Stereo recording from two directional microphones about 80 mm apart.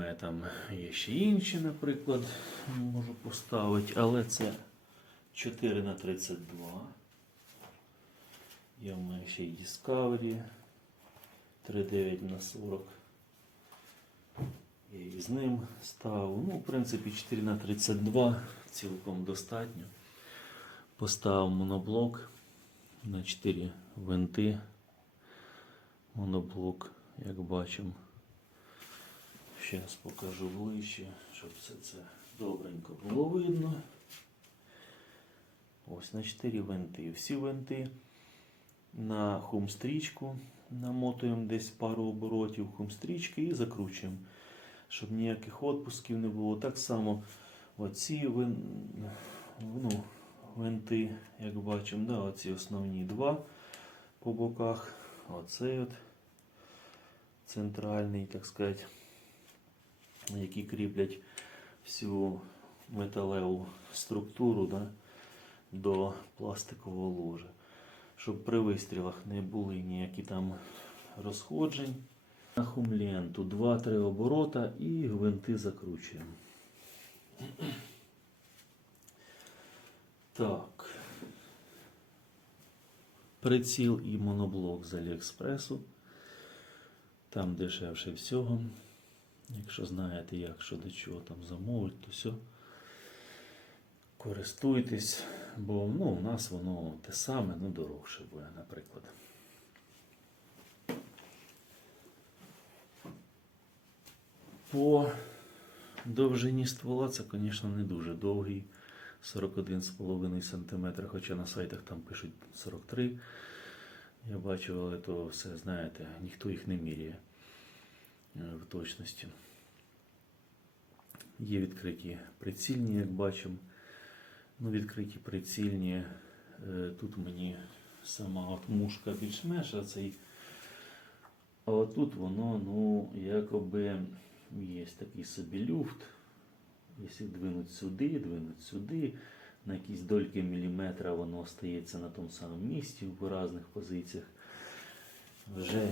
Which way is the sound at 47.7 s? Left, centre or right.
Left.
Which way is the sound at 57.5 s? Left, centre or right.
Left.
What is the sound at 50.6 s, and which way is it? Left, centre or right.
Speech, left.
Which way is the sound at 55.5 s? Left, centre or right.
Left.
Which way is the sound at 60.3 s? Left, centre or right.
Centre.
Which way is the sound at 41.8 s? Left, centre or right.
Centre.